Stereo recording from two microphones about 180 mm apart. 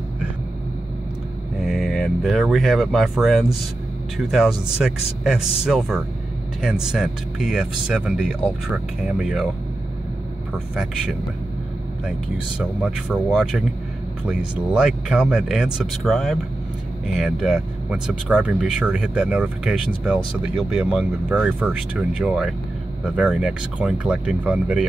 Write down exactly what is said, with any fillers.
And there we have it, my friends. two thousand six S Silver ten cent P F seventy Ultra Cameo. Perfection. Thank you so much for watching. Please like, comment, and subscribe. And uh, when subscribing, be sure to hit that notifications bell so that you'll be among the very first to enjoy the very next coin collecting fun video.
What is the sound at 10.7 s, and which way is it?
Speech, 5° right (ahead or behind).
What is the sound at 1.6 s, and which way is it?
Speech, centre (ahead or behind).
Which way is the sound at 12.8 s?
5° right (ahead or behind).